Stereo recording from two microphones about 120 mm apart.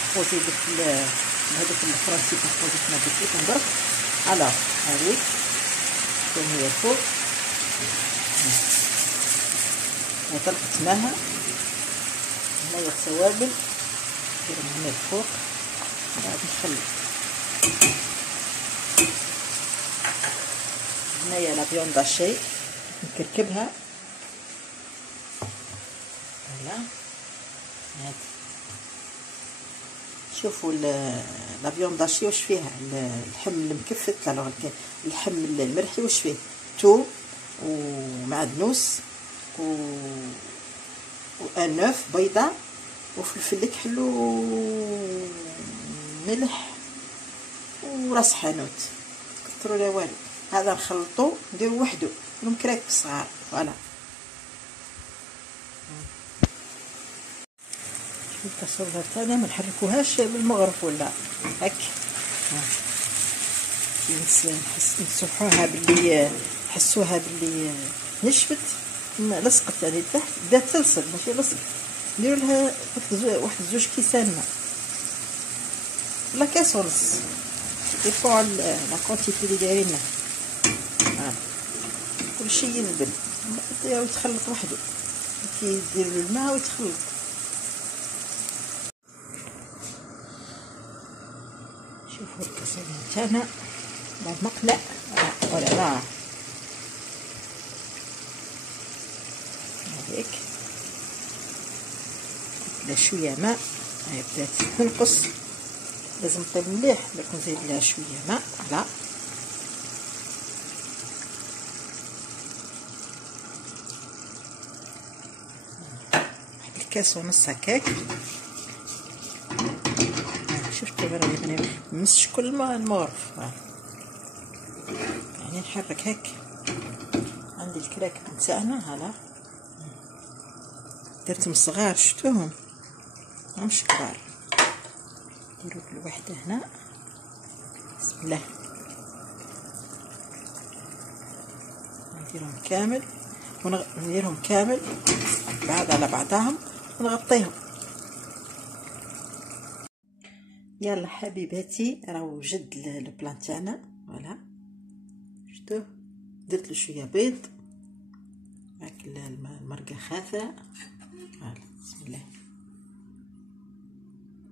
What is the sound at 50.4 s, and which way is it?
Stir, centre (ahead or behind).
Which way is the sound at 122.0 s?
Centre (ahead or behind).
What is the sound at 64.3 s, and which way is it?
Stir, centre (ahead or behind).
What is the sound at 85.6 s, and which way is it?
Speech, 5° right (ahead or behind).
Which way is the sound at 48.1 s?
Centre (ahead or behind).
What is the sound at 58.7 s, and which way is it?
Stir, centre (ahead or behind).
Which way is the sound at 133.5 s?
15° left (ahead or behind).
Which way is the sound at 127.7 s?
20° left (ahead or behind).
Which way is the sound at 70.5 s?
5° left (ahead or behind).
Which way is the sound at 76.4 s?
Centre (ahead or behind).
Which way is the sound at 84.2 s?
5° right (ahead or behind).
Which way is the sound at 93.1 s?
5° left (ahead or behind).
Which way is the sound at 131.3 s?
Centre (ahead or behind).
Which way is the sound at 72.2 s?
Centre (ahead or behind).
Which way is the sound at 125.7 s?
Centre (ahead or behind).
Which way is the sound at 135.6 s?
15° left (ahead or behind).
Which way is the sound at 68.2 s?
Centre (ahead or behind).